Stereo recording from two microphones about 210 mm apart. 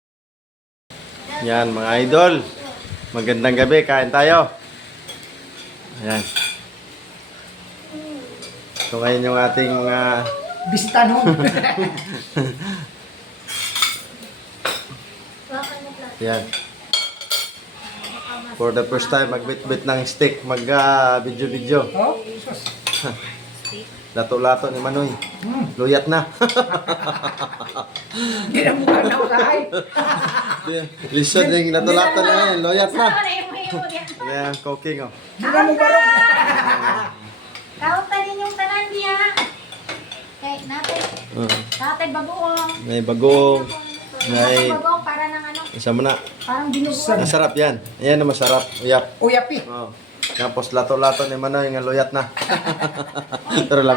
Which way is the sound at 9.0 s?
15° right (ahead or behind).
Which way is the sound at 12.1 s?
15° right (ahead or behind).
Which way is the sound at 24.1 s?
15° right (ahead or behind).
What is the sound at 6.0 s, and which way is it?
Speech, 5° right (ahead or behind).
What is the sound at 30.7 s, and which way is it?
Speech, 20° right (ahead or behind).